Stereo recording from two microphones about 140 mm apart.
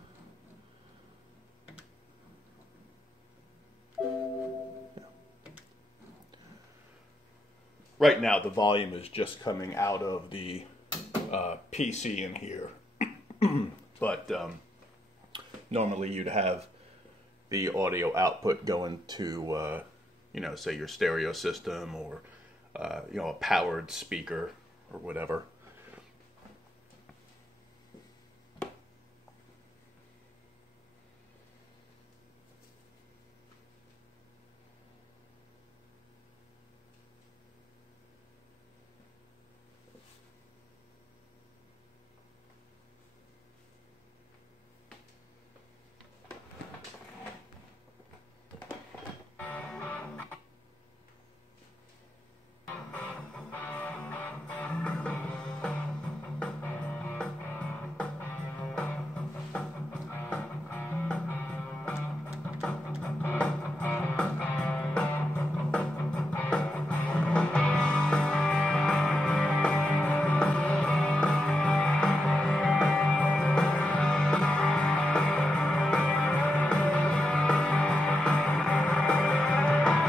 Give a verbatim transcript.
Right now, the volume is just coming out of the uh, P C in here, but um, normally you'd have the audio output going to, uh, you know, say your stereo system or, uh, you know, a powered speaker or whatever.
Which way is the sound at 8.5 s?
35° left (ahead or behind).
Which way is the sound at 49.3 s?
10° left (ahead or behind).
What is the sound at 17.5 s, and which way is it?
Speech, 20° right (ahead or behind).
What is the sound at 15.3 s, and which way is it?
Speech, 45° right (ahead or behind).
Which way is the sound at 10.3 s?
40° left (ahead or behind).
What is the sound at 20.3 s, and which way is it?
Speech, centre (ahead or behind).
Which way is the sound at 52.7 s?
10° left (ahead or behind).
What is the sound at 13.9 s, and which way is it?
Speech, 5° left (ahead or behind).